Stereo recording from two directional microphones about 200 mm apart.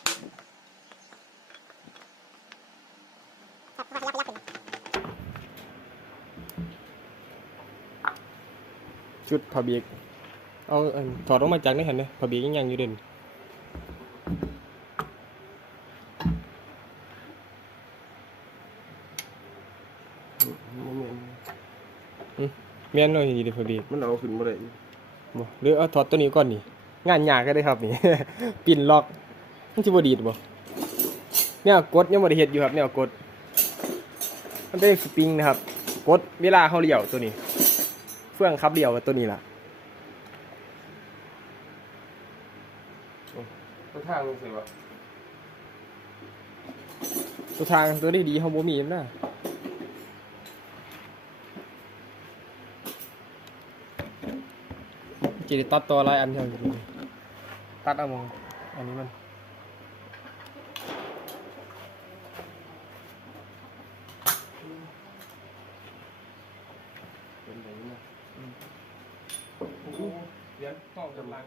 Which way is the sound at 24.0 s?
20° right (ahead or behind).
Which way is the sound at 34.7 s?
15° right (ahead or behind).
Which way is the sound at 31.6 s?
20° right (ahead or behind).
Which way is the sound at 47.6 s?
25° right (ahead or behind).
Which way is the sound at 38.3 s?
10° right (ahead or behind).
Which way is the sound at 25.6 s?
30° right (ahead or behind).